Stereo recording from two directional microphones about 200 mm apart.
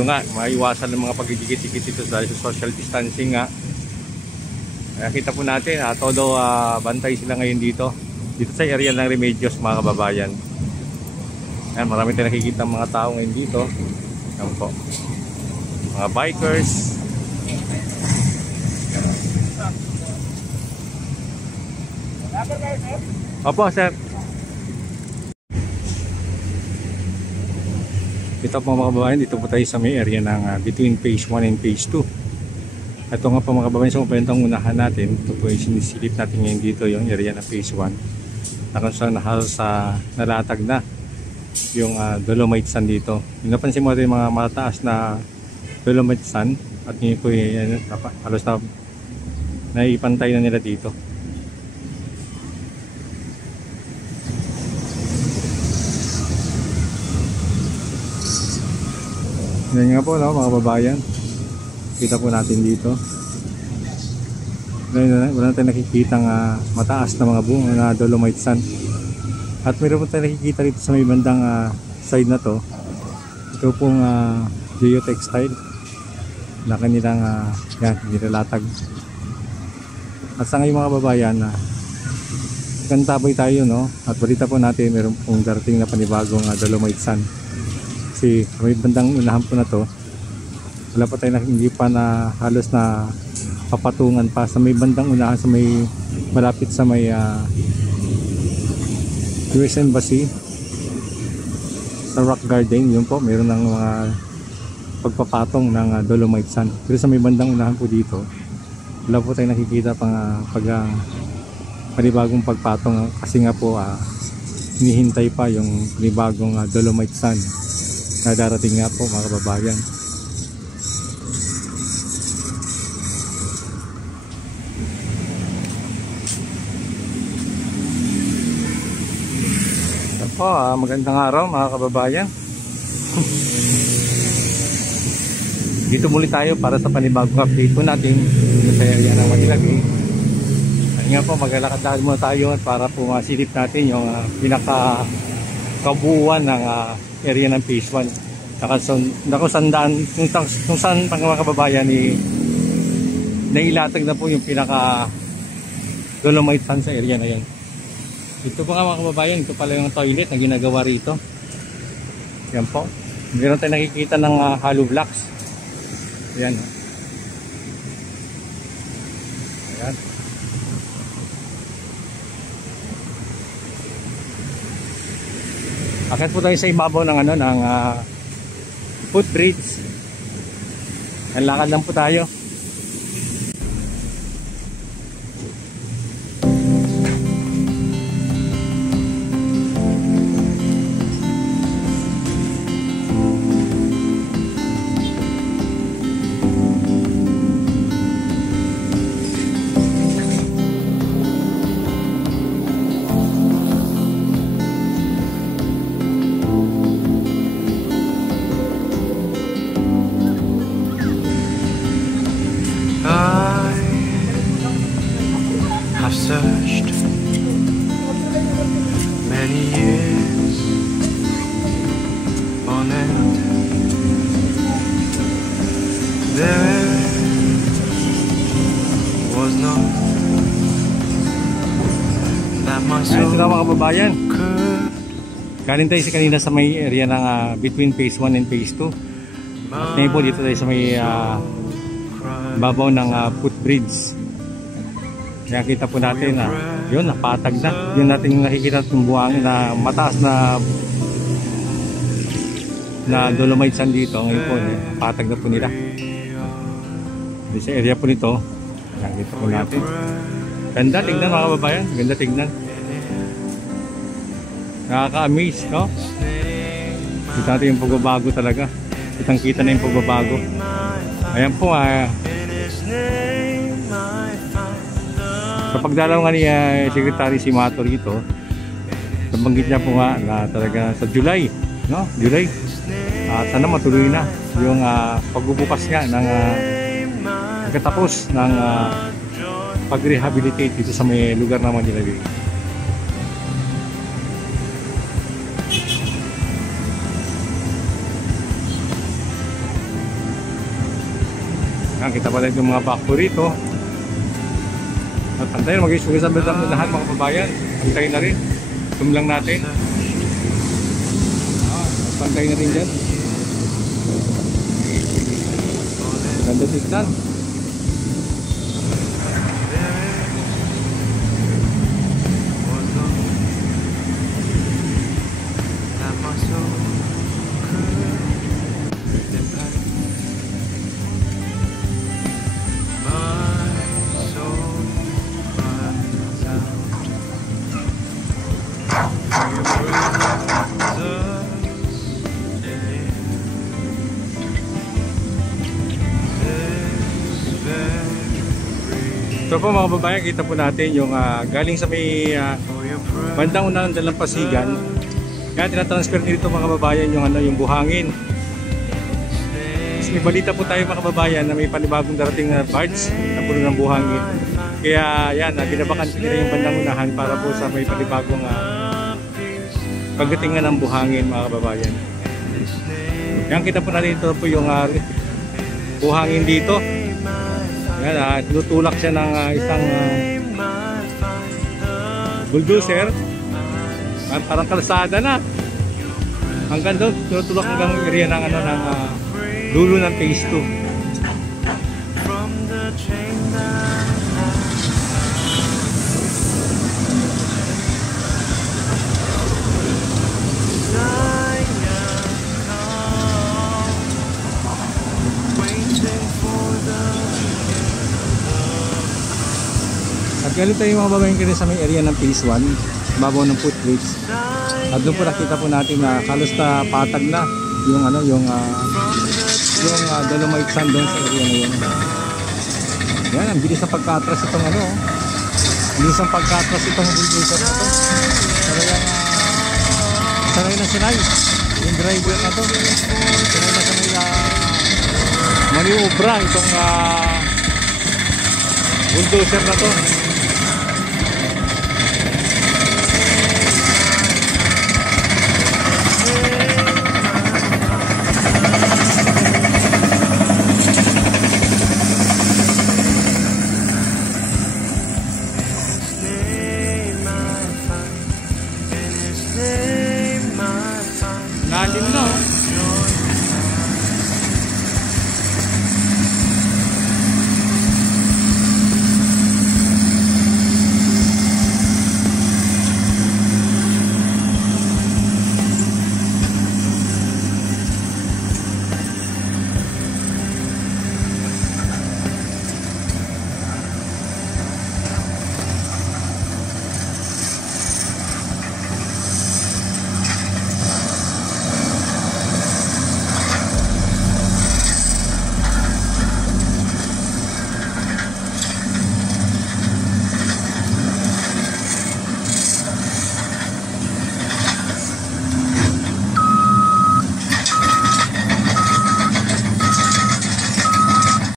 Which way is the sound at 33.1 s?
Centre (ahead or behind).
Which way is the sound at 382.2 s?
10° right (ahead or behind).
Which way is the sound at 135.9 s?
15° left (ahead or behind).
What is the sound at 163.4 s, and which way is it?
Speech, 5° left (ahead or behind).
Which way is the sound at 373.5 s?
Centre (ahead or behind).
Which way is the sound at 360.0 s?
Centre (ahead or behind).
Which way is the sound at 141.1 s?
15° left (ahead or behind).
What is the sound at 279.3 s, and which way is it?
Speech, centre (ahead or behind).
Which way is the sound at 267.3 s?
5° left (ahead or behind).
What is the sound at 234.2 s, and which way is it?
Music, centre (ahead or behind).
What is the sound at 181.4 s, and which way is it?
Speech, 15° left (ahead or behind).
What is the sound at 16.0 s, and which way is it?
Speech, 5° left (ahead or behind).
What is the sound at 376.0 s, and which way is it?
Speech, centre (ahead or behind).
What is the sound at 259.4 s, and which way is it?
Speech, 5° left (ahead or behind).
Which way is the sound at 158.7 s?
30° left (ahead or behind).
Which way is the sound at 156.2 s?
15° left (ahead or behind).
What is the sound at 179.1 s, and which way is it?
Speech, 10° left (ahead or behind).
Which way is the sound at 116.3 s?
Centre (ahead or behind).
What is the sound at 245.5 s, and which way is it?
A man's voice, 10° left (ahead or behind).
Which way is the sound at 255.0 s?
15° left (ahead or behind).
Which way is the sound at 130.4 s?
15° left (ahead or behind).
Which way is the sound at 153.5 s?
10° left (ahead or behind).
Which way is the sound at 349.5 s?
5° left (ahead or behind).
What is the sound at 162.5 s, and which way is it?
Speech, 15° left (ahead or behind).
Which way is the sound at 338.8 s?
Centre (ahead or behind).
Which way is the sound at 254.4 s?
Centre (ahead or behind).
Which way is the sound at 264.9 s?
Centre (ahead or behind).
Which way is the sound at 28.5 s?
Centre (ahead or behind).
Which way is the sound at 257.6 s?
10° left (ahead or behind).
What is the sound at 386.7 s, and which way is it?
Speech, 5° right (ahead or behind).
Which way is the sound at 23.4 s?
Centre (ahead or behind).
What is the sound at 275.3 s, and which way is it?
Speech, centre (ahead or behind).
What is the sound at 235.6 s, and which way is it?
A man's voice, 10° left (ahead or behind).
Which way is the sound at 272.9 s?
Centre (ahead or behind).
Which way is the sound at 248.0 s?
10° left (ahead or behind).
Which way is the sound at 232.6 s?
Centre (ahead or behind).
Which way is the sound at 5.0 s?
Centre (ahead or behind).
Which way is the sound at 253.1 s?
10° left (ahead or behind).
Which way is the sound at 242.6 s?
10° left (ahead or behind).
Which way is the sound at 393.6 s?
Centre (ahead or behind).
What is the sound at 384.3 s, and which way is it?
Speech, 10° right (ahead or behind).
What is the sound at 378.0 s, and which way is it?
Speech, 5° right (ahead or behind).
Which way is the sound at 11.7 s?
Centre (ahead or behind).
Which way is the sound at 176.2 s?
15° left (ahead or behind).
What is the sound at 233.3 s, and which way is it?
A man's voice, 10° left (ahead or behind).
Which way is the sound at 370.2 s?
Centre (ahead or behind).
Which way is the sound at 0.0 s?
Centre (ahead or behind).